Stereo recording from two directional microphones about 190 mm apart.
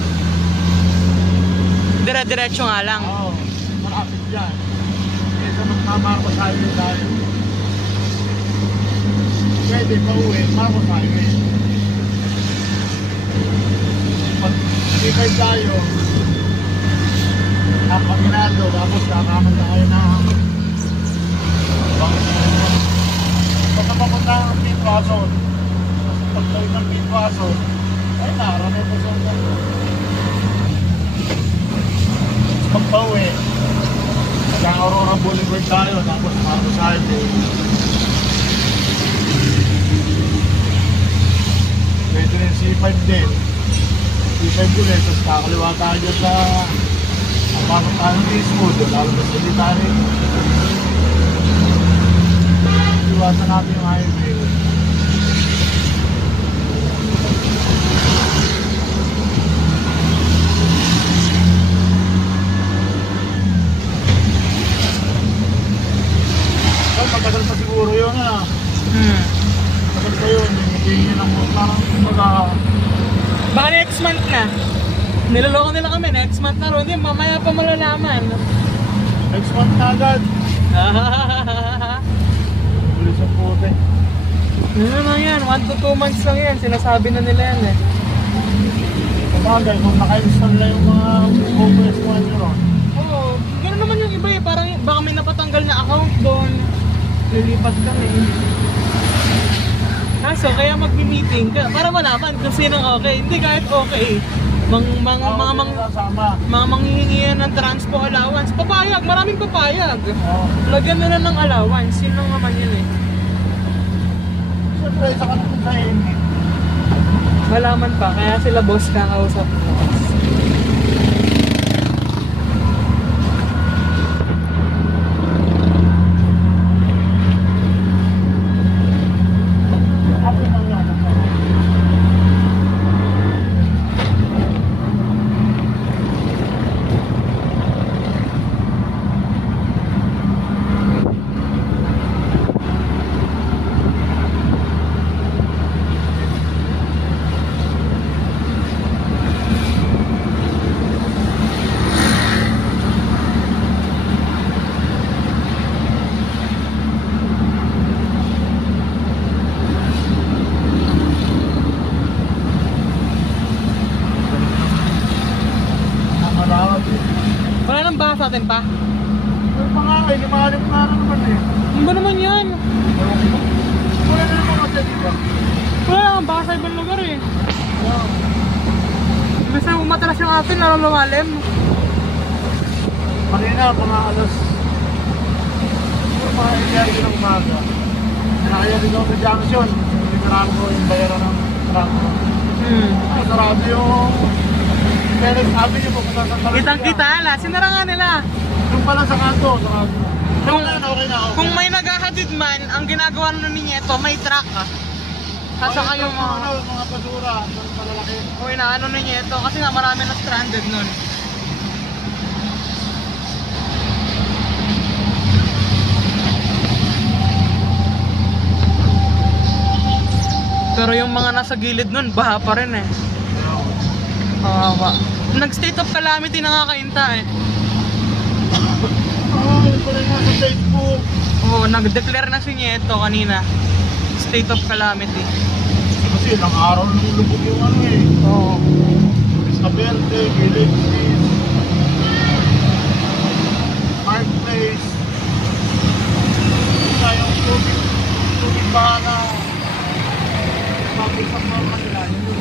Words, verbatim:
Dire-diretso nga lang. Oo, malapit yan. Kesa magtama ako sa highway dahil pwede pa uwi, Marcos Highway. Pag ikay tayo, napaginado, tapos kakaman tayo na pag napapunta ng Pitwason, pag tayo ng Pitwason, ay naramay po sa mga pagpauwi. Hanggang Aurora Boulevard tayo, tapos Marcos Highway. Pwede rin C five din. C five ulit, tapos kakaliwa tayo dyan sa pasok tayo ng Eastwood, lalo na sa military. Iwasan natin yung highway. So, matagal pa siguro yun ah. Hmm. Matagal pa yun, hindi nyo lang parang mga... Baka next month na. Niloloko nila kami, next month na rin. Hindi, mamaya pa malalaman. Next month na agad. Bilis ang puti. Ano lang yan, one to two months lang yan. Sinasabi na nila yan eh. Sabagay, kung naka-install na yung mga O B S one nyo ron. Oo, gano'n naman yung iba eh. Parang baka may napatanggal na account doon. Lilipat kami. Kaso, kaya mag-meeting ka para malaman kung sinong okay. Hindi kahit okay. Mang, mang, oh, mga mang, mga manghihingihan ng transpo allowance. Papayag, maraming papayag. Oh. Lagyan na lang ng allowance, yun lang naman yun eh. Siyempre, sa kanong sa inyo. Malaman pa, kaya sila boss kakausap mo. Sa atin pa? Yung mga ay, limalim na naman eh. Ano ba naman yan? Wala na naman kasi diba? Wala naman, baka sa ibang lugar eh. Wow. Basta umatalas yung atin, lalo lumalim. Kanina, mga alas mga ilyari ng umaga. Nakaya din ako sa junction. Hindi marami ko yung bayaran ng truck. Hmm. Ay, sarado yung pero sabi niyo po kung saan talaga. Kitang-kita ala, sinara nga nila. Yung pala sa kanto, sa kanto. Kung, okay na, okay na, okay. Kung may naghahatid man, ang ginagawa na ninyo ito, may truck ah. Kasi oh, kayo mga... Ano, mga basura, malalaki. O inaano ninyo ito, kasi nga marami na stranded nun. Pero yung mga nasa gilid nun, baha pa rin eh. Kawawa. Nag-state of calamity na nga kainta eh. Oo, ito rin nga sa Facebook. Oo, nag-declare na si Nieto kanina. State of calamity. Kasi ilang araw nang lubog yung ano eh. Oo. Vista Verde, Gilid Street, Park Place. Kayong tubig, tubig ba na mabig sa mga kanila.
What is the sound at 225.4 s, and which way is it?
A man's voice, 10° left (ahead or behind).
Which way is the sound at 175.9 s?
10° left (ahead or behind).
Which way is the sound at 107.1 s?
35° right (ahead or behind).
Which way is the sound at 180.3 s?
15° right (ahead or behind).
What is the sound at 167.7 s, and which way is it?
Vehicle, 25° left (ahead or behind).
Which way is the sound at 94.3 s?
30° right (ahead or behind).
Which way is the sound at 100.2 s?
30° right (ahead or behind).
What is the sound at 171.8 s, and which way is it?
Speech, 25° left (ahead or behind).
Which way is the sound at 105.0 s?
35° right (ahead or behind).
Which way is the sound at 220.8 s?
20° left (ahead or behind).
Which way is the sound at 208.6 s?
15° left (ahead or behind).